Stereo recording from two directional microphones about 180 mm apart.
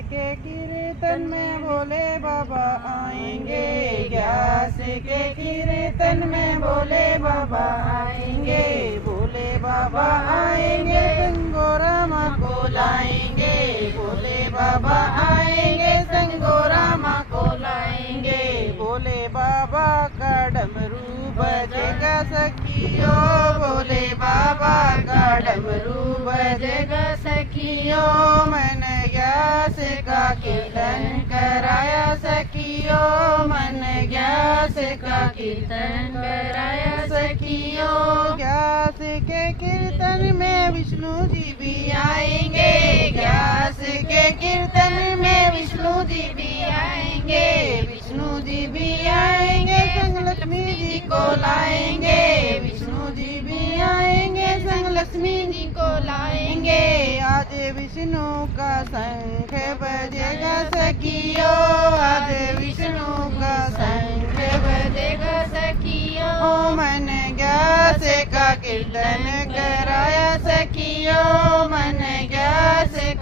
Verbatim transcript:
के कीर्तन में बोले बाबा आएंगे, ग्यास के कीर्तन में बोले बाबा आएंगे, बोले बाबा आएंगे संगोरामा को लाएंगे, बोले बाबा आएंगे संगोरामा को लाएंगे, बोले बाबा का डमरू बजेगा सखियो, बोले बाबा का डमरू बजेगा सखियो, मैंने ग्यास का कीर्तन कराया सखियो, मैंने ग्यास का कीर्तन कराया सखियो, ग्यास के कीर्तन में विष्णु जी भी आएंगे, ग्यास के कीर्तन में विष्णु जी भी आएंगे, विष्णु जी भी आएंगे संग लक्ष्मी जी को लाएंगे, विष्णु जी भी आएंगे संग लक्ष्मी जी को लाएंगे, आज विष्णु का शंख बजेगा सखियो, आज विष्णु का शंख बजेगा सखियो, मैंने ग्यास का कीर्तन कराया सखियो, मैंने ग्यास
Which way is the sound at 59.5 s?
15° right (ahead or behind).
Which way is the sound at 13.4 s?
25° right (ahead or behind).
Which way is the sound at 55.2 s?
10° right (ahead or behind).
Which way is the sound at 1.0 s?
25° right (ahead or behind).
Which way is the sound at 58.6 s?
20° right (ahead or behind).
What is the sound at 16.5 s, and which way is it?
Music, 25° right (ahead or behind).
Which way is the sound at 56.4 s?
10° right (ahead or behind).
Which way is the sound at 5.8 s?
25° right (ahead or behind).